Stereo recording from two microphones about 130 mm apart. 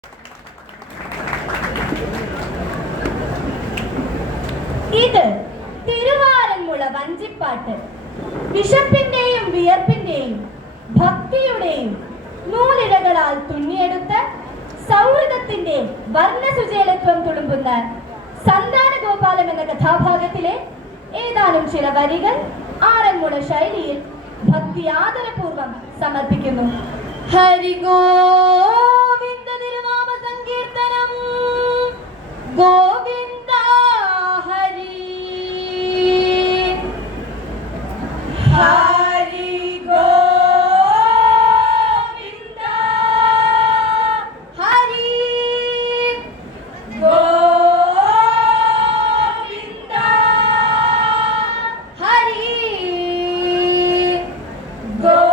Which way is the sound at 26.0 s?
50° right (ahead or behind).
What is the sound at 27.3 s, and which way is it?
Female singing, 45° right (ahead or behind).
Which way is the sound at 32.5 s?
50° right (ahead or behind).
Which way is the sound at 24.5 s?
45° right (ahead or behind).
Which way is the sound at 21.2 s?
45° right (ahead or behind).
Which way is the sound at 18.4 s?
50° right (ahead or behind).